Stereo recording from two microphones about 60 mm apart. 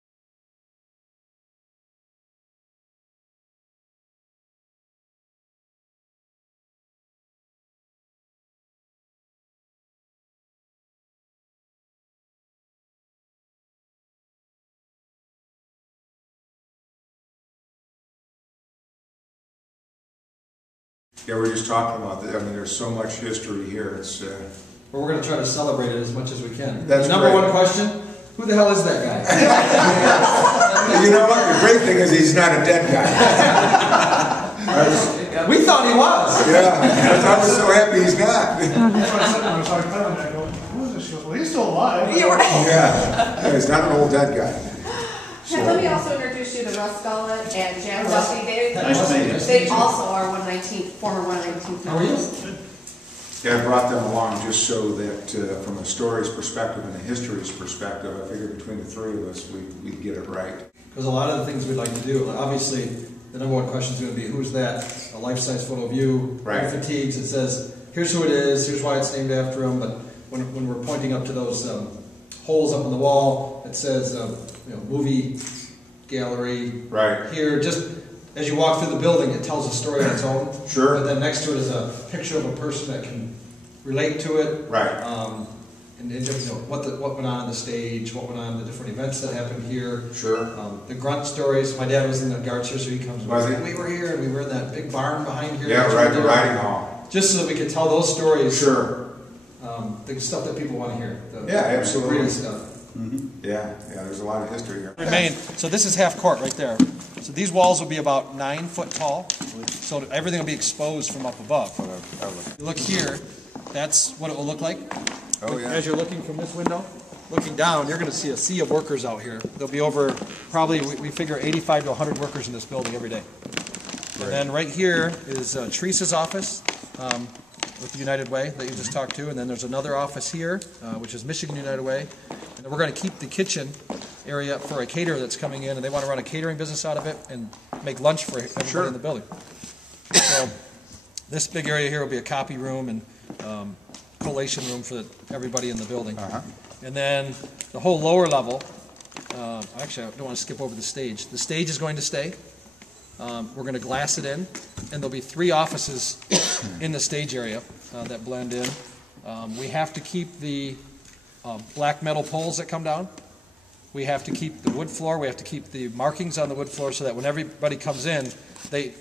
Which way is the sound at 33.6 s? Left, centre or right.
Centre.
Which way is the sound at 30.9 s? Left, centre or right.
Centre.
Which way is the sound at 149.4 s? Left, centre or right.
Left.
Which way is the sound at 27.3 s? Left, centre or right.
Left.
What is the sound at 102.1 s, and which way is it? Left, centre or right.
Speech, centre.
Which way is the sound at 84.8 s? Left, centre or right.
Centre.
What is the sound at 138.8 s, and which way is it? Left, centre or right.
Speech, centre.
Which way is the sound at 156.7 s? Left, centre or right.
Centre.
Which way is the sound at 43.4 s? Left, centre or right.
Centre.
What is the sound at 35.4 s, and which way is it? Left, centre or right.
A man's voice, left.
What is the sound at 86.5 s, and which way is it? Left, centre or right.
A man's voice, centre.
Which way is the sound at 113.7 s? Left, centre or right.
Centre.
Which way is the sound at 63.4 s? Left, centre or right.
Left.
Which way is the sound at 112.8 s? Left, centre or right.
Centre.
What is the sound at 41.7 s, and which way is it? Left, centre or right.
A man's voice, centre.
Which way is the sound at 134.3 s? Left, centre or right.
Centre.